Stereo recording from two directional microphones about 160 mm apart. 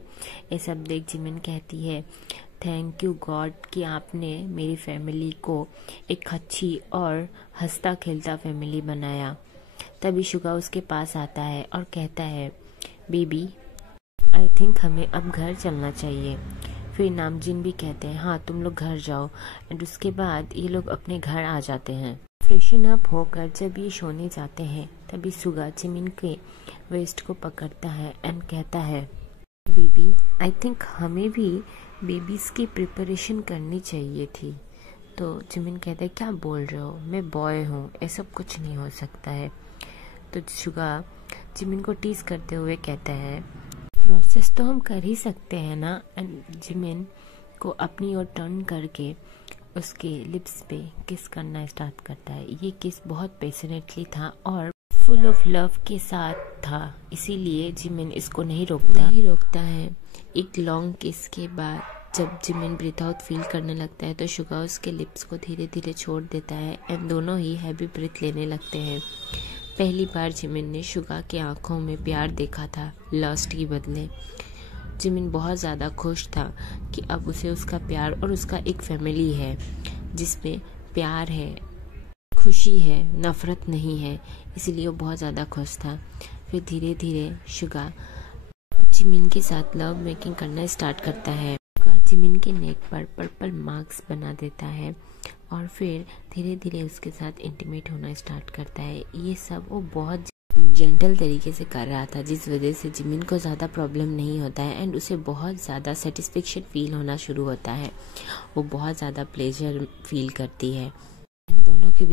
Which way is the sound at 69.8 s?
45° left (ahead or behind).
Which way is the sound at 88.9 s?
45° left (ahead or behind).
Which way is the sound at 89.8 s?
45° left (ahead or behind).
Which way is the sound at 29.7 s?
Centre (ahead or behind).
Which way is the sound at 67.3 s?
50° left (ahead or behind).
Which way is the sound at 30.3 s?
45° left (ahead or behind).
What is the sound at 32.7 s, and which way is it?
Speech, 40° left (ahead or behind).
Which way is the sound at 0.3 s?
35° left (ahead or behind).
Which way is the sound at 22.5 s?
40° left (ahead or behind).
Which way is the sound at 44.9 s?
35° left (ahead or behind).